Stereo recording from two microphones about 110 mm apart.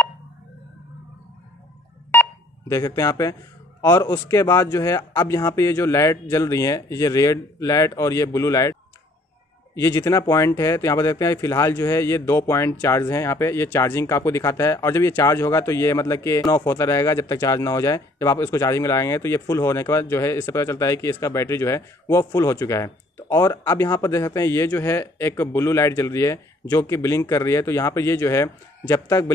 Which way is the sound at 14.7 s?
25° left (ahead or behind).